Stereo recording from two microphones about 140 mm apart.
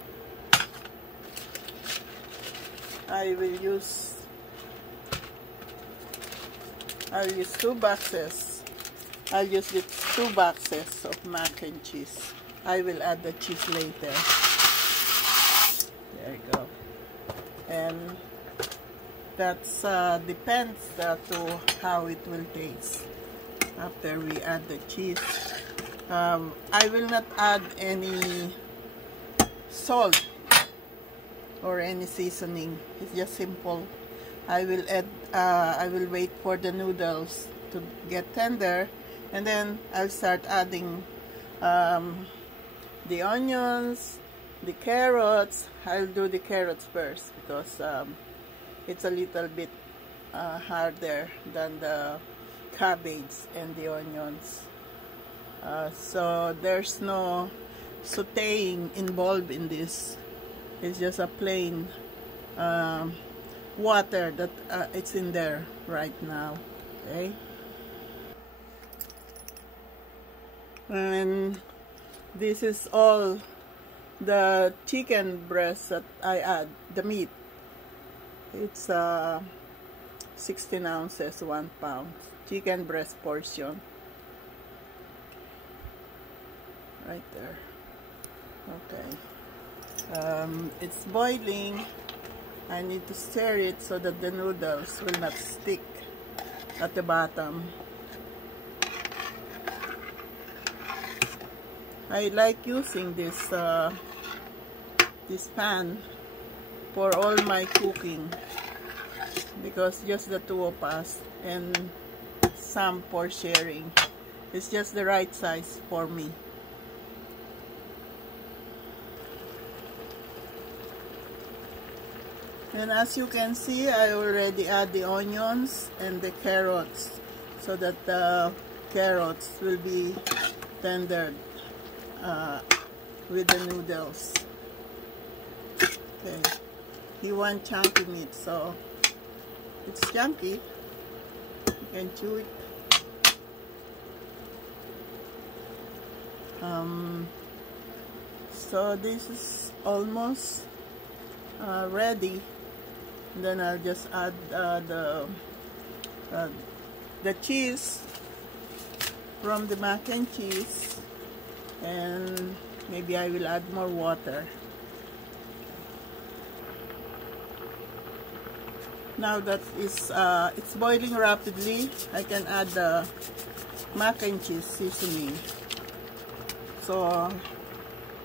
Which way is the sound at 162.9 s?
10° right (ahead or behind).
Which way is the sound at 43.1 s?
5° right (ahead or behind).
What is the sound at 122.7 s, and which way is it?
Speech, 25° right (ahead or behind).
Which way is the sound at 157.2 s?
10° right (ahead or behind).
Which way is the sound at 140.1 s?
25° right (ahead or behind).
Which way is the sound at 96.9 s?
15° right (ahead or behind).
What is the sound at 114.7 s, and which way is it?
A woman's voice, 10° right (ahead or behind).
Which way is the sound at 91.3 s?
20° right (ahead or behind).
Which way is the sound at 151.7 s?
15° right (ahead or behind).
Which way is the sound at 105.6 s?
10° right (ahead or behind).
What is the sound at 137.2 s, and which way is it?
Speech, 25° right (ahead or behind).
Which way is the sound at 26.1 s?
15° right (ahead or behind).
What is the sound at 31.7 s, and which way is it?
Speech, 5° right (ahead or behind).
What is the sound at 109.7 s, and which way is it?
Speech, 10° right (ahead or behind).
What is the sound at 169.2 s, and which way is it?
Speech, 10° right (ahead or behind).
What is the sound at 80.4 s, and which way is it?
Speech, 20° right (ahead or behind).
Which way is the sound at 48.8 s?
10° right (ahead or behind).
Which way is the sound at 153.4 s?
15° right (ahead or behind).